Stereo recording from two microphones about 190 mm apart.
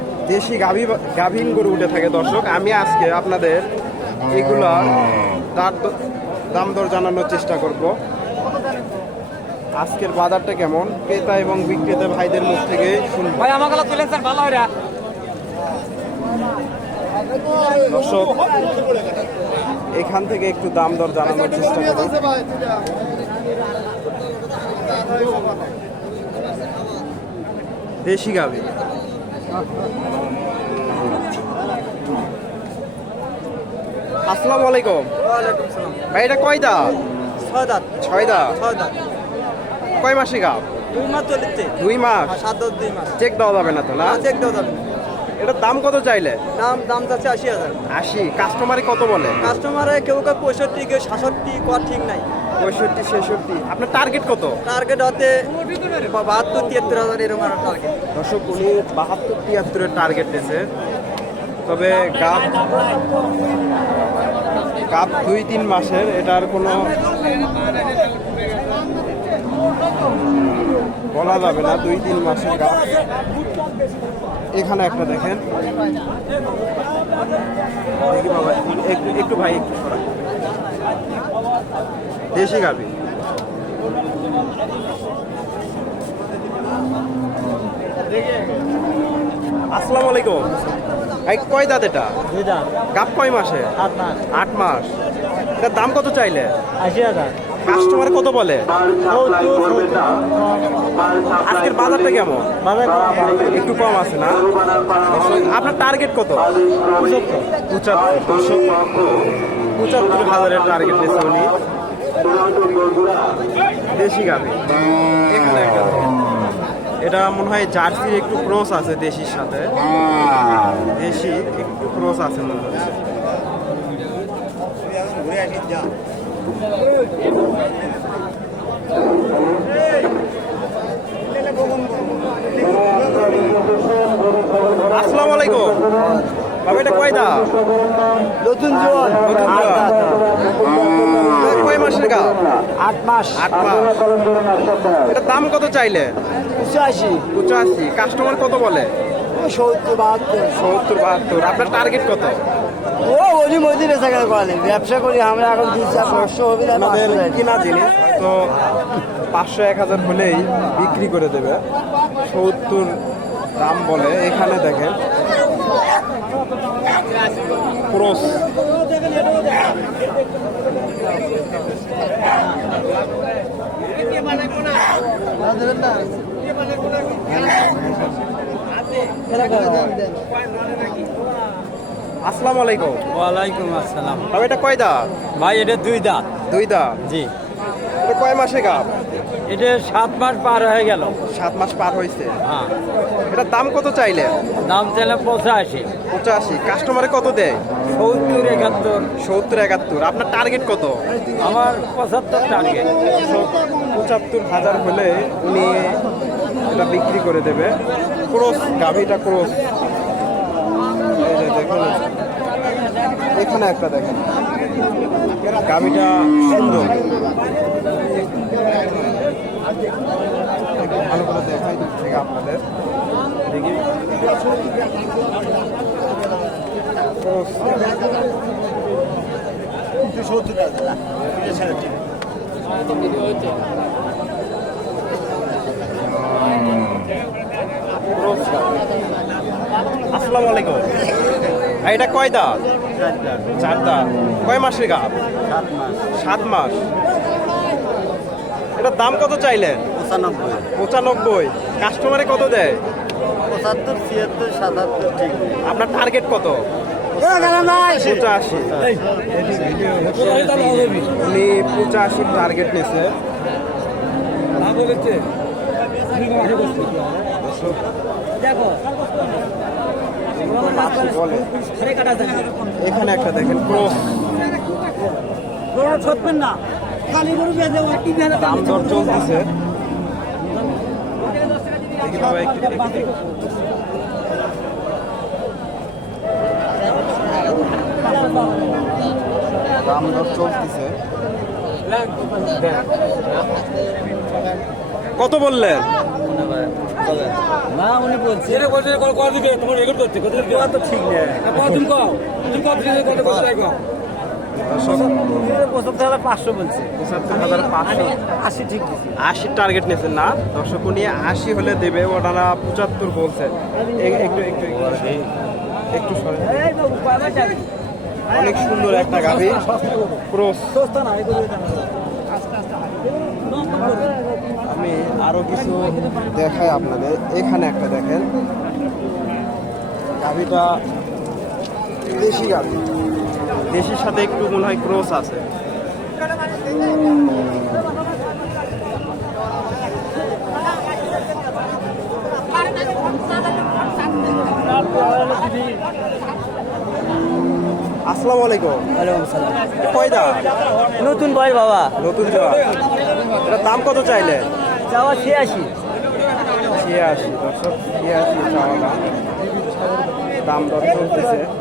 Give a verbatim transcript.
দেশি গাভী গাভীন গরু উঠে থাকে দর্শক। আমি আজকে আপনাদের এগুলার দাম দর জানানোর চেষ্টা করব। আজকের বাজারটা কেমন ক্রেতা এবং বিক্রেতা ভাইদের মুখ থেকে শুনবো। দর্শক এখান থেকে একটু দাম দর জানানোর চেষ্টা করব। দেশি গাভী আসসালামু আলাইকুম। ভাই এটা কয় দাঁত? ছয় দাঁত। ছয় দাঁত। ছয় দাঁত। কয় মাসে গাভ? দুই মাস চলছে। দুই মাস সাত দশ দুই মাস। চেক দেওয়া যাবে না তো? না চেক দেওয়া যাবে। এটার দাম কত চাইলে? দাম দাম চাচ্ছে আশি হাজার। আশি। কাস্টমারে কত বলে? কাস্টমারে কেউ কেউ পঁয়ষট্টি, কেউ সাতষট্টি, কোয়া ঠিক নাই। পঁয়ষট্টি ছেষট্টি। আপনার টার্গেট কত? টার্গেট হতে বাহাত্তর তিয়াত্তর হাজার এরকম টার্গেট। দর্শক উনি বাহাত্তর তিয়াত্তরের টার্গেট দিয়েছে। তবে গাভ গাভ দুই তিন মাসের, এটার কোনো বলা যাবে না। দুই তিন মাসের গাভ। এখানে একটা দেখেন, একটু একটু ভাই একটু সরাই। দেশি গাভী আসসালামু আলাইকুম। ভাই কয় দাঁত এটা? গাভ কয় মাসে? আট মাস। আট মাস। এটার দাম কত চাইলে? আশি হাজার। কাস্টমার কত বলে? আজকের বাজারটা কেমন? একটু কম আছে না? আপনার টার্গেট কত? পঁচাত্তর হাজারের টার্গেট দিয়েছে উনি। দেশি গাভী। এখানে একটা এটা মনে হয় জার্সির একটু ক্রস আছে দেশির সাথে। দেশি একটু ক্রস আছে মনে হচ্ছে। আসসালামু আলাইকুম। বাবা এটা কয় দাঁত? নতুন জোয়ান। নতুন জোয়ান। কয় মাসের গাভ? আট মাস। আট মাস। এটার দাম কত চাইলে? পঁচাশি। পঁচাশি। কাস্টমার কত বলে? সত্তর বাহাত্তর। সত্তর বাহাত্তর। আপনার টার্গেট কত? ও ওই মধ্যে বেচা কেনা করেন, ব্যবসা করি আমরা এখন দুই চার পাঁচশো হবে না। আমাদের কিনা জিনিস তো পাঁচশো এক হাজার হলেই বিক্রি করে দেবে। সত্তর দাম বলে। এখানে দেখেন ক্রস। আসসালামু আলাইকুম। ওয়ালাইকুম আসসালাম। ভাই এটা কয় দাঁত? ভাই এটা দুই দাঁত। দুই দাঁত। জি। এটা কয় মাসে গাব? এটা সাত মাস পার হয়ে গেল। সাত মাস পার হয়েছে। হ্যাঁ। এটার দাম কত চাইলে? দাম চাইলে পঁচাশি। পঁচাশি। কাস্টমারে কত দেয়? সত্তর একাত্তর। সত্তর একাত্তর। আপনার টার্গেট কত? আমার পঁচাত্তর টার্গেট। পঁচাত্তর হাজার হলে উনি এটা বিক্রি করে দেবে। ক্রস গাভীটা ক্রস। এই যে দেখুন এখানে একটা দেখেন গাভীটা সুন্দর। ভালো করে দেখাই দূর থেকে আপনাদের। দেখি আসসালামু আলাইকুম। এটা কয় দাঁত? চার দাঁত। কয় মাসের গাব? সাত মাস। সাত মাস। এটার দাম কত চাইলেন? পঁচানব্বই। পঁচানব্বই। কাস্টমারে কত দেয়? পঁচাত্তর ছিয়াত্তর সাতাত্তর। ঠিক। আপনার টার্গেট কত? পঁচাশি। উনি পঁচাশি টার্গেট নিয়েছে। এখানে একটা দেখেন ক্রস। দাম দর চলতেছে। দাম দর চলতেছে। কত বললেন? না উনি বলছে এটা কত কত দিবে তোমার রেকর্ড করতে কত দিবে তো ঠিক না কত তুমি কও তুমি কত দিবে কত কত টাকা কও পঁচাত্তর হাজার পাঁচশো বলছে। পঁচাত্তর হাজার পাঁচশো। আশি ঠিক দিছি। আশি টার্গেট নিয়েছেন না? দর্শক নিয়ে আশি হলে দেবে। ওনারা পঁচাত্তর বলছে। একটু একটু একটু সরে। অনেক সুন্দর একটা গাভী ক্রস। আমি আরো কিছু দেখাই আপনাদের। এখানে একটা দেখেন গাভীটা দেশি গাভী। দেশির সাথে একটু মনে হয় ক্রস আছে। আসসালামু আলাইকুম। ওয়ালাইকুম আসসালাম। কয় দাঁত? নতুন বয়স বাবা। নতুন জোয়ার। এটার দাম কত চাইলে? চাওয়া ছিয়াশি। ছিয়াশি। দর্শক ছিয়াশি চাওয়া দাম। দাম দর চলতেছে।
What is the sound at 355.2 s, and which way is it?
A man's voice, centre (ahead or behind).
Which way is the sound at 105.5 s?
10° left (ahead or behind).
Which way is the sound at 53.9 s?
10° left (ahead or behind).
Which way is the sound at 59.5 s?
10° left (ahead or behind).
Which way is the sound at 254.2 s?
5° left (ahead or behind).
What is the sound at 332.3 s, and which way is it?
Speech, 15° left (ahead or behind).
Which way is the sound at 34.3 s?
10° left (ahead or behind).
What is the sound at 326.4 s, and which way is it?
Speech, 20° left (ahead or behind).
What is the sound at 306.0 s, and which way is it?
Speech, 10° right (ahead or behind).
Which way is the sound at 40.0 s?
5° left (ahead or behind).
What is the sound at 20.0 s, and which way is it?
Speech, 10° left (ahead or behind).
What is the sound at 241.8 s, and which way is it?
Speech, centre (ahead or behind).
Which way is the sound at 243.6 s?
Centre (ahead or behind).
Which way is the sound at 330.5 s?
20° left (ahead or behind).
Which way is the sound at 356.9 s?
10° left (ahead or behind).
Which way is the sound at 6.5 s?
Centre (ahead or behind).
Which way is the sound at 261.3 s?
10° left (ahead or behind).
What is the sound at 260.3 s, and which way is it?
Speech, 35° left (ahead or behind).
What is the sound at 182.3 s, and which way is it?
Speech, 10° left (ahead or behind).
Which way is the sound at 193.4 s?
5° left (ahead or behind).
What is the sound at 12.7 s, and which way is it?
A man's voice, centre (ahead or behind).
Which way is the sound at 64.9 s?
Centre (ahead or behind).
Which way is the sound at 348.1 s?
15° left (ahead or behind).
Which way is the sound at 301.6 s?
45° left (ahead or behind).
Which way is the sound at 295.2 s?
Centre (ahead or behind).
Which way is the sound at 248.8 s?
5° left (ahead or behind).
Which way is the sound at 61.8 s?
Centre (ahead or behind).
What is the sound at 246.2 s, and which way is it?
Speech, 5° left (ahead or behind).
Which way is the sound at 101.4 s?
10° left (ahead or behind).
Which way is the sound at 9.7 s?
10° left (ahead or behind).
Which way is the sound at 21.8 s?
30° right (ahead or behind).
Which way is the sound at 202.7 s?
45° right (ahead or behind).